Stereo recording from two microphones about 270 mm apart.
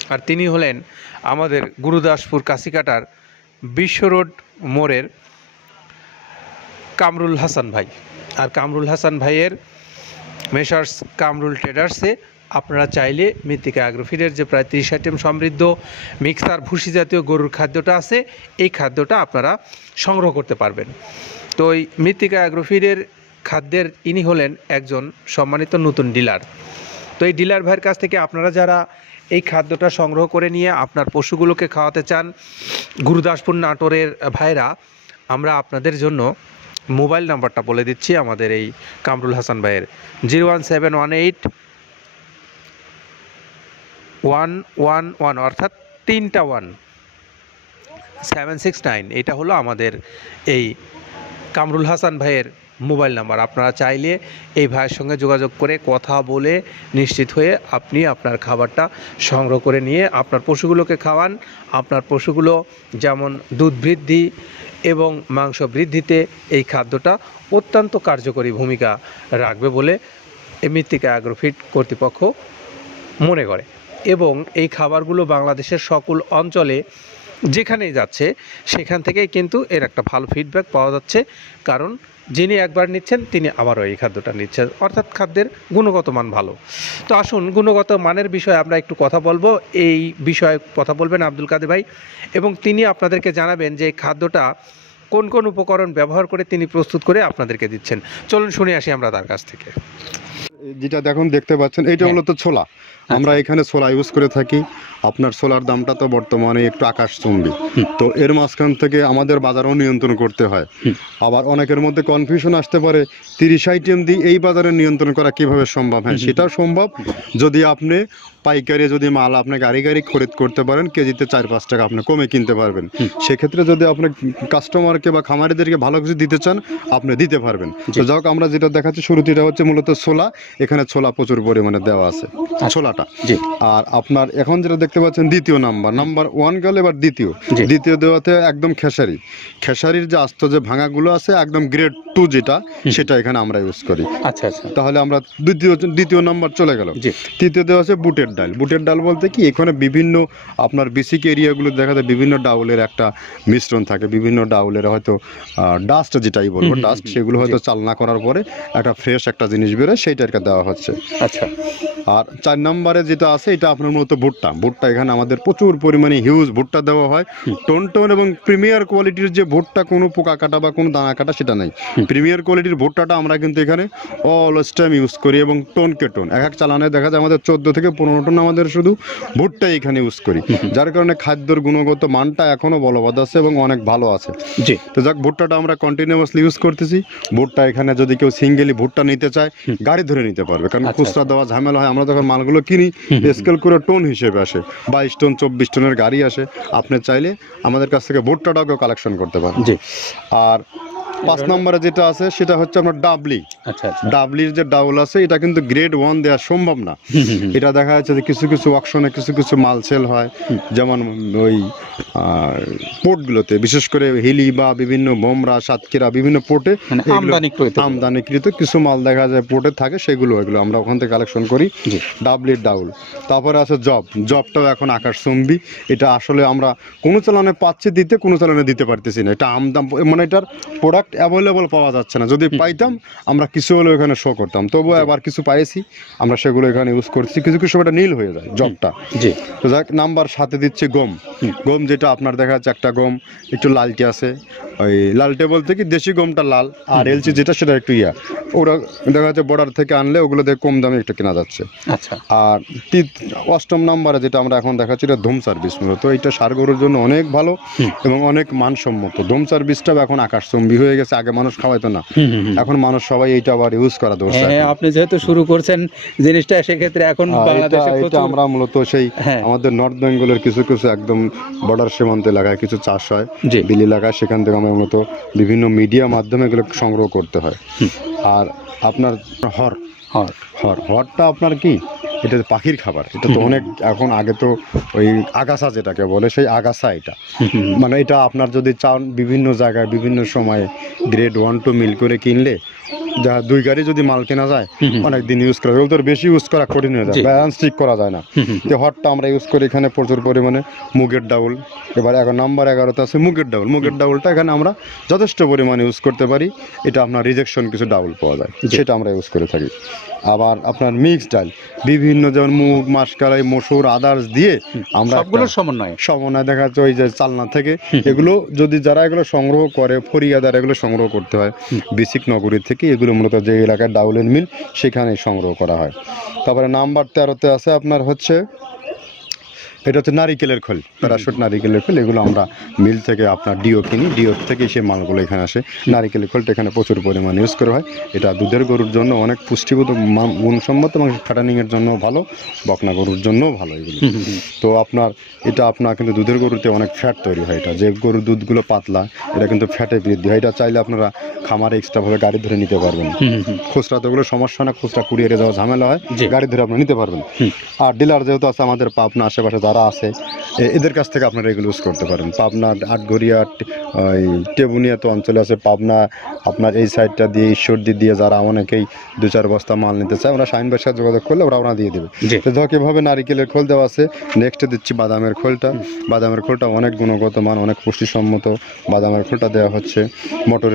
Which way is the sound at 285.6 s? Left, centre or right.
Left.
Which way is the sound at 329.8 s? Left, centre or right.
Left.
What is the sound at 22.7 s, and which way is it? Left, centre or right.
A man's voice, left.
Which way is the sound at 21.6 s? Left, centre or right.
Left.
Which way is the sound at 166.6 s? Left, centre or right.
Left.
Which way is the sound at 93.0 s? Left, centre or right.
Left.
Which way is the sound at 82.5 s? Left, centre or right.
Left.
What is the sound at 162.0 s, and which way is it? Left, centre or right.
Speech, left.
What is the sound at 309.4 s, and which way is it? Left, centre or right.
Speech, left.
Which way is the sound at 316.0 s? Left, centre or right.
Left.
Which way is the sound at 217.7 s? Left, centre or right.
Left.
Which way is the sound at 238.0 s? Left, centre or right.
Left.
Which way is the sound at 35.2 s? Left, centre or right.
Left.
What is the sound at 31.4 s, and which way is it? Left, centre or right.
A man's voice, left.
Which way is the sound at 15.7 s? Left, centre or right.
Left.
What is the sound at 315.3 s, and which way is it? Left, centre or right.
Speech, centre.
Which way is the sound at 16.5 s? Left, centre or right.
Left.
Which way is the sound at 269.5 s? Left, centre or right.
Left.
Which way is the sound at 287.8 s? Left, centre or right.
Left.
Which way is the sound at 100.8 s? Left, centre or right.
Left.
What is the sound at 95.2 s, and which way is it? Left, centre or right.
Speech, left.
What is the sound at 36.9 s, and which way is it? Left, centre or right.
Speech, left.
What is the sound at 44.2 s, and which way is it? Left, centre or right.
Speech, left.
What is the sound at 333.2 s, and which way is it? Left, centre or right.
Speech, left.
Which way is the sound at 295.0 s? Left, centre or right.
Left.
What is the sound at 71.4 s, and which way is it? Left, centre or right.
Speech, left.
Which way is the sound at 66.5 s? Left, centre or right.
Left.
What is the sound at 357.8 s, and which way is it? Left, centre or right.
Speech, left.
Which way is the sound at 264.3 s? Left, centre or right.
Left.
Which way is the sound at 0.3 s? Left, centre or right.
Left.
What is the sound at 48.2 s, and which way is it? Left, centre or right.
Speech, left.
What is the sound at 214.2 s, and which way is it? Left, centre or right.
Speech, left.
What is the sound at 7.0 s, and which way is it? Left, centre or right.
A man's voice, left.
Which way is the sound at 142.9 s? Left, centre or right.
Left.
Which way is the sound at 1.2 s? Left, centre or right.
Left.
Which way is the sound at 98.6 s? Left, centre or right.
Left.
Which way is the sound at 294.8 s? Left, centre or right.
Centre.